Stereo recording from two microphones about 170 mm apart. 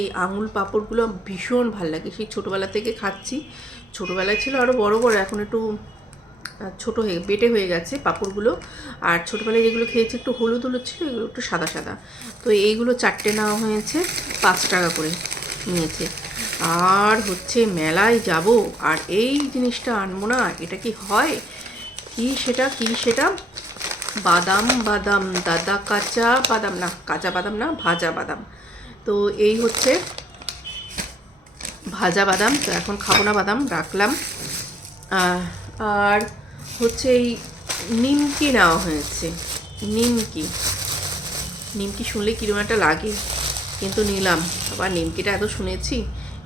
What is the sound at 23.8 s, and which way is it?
Crumpling, 15° right (ahead or behind).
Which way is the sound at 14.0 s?
75° right (ahead or behind).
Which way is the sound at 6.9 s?
10° left (ahead or behind).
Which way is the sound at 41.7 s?
5° left (ahead or behind).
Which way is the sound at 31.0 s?
55° right (ahead or behind).